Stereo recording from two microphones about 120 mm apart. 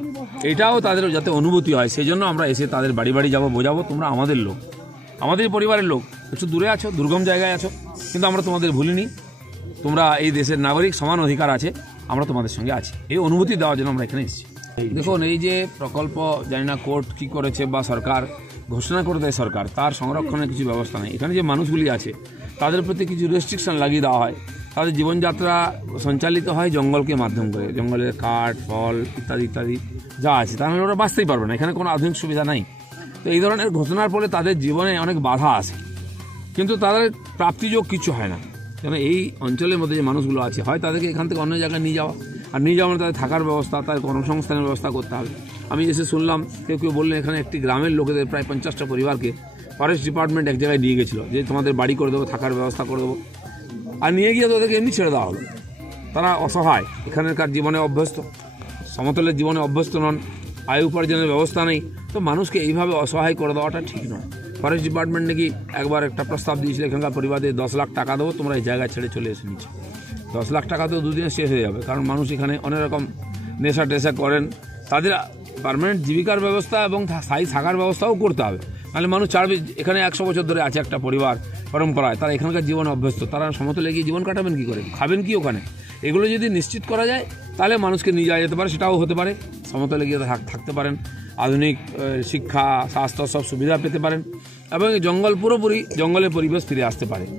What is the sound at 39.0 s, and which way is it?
A man's voice, 10° right (ahead or behind).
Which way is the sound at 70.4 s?
15° right (ahead or behind).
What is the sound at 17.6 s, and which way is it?
A man's voice, 15° right (ahead or behind).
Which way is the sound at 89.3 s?
15° right (ahead or behind).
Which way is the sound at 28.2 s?
10° right (ahead or behind).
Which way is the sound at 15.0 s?
30° right (ahead or behind).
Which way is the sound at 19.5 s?
15° right (ahead or behind).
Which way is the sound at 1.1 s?
15° right (ahead or behind).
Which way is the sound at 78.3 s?
5° right (ahead or behind).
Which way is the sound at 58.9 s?
15° right (ahead or behind).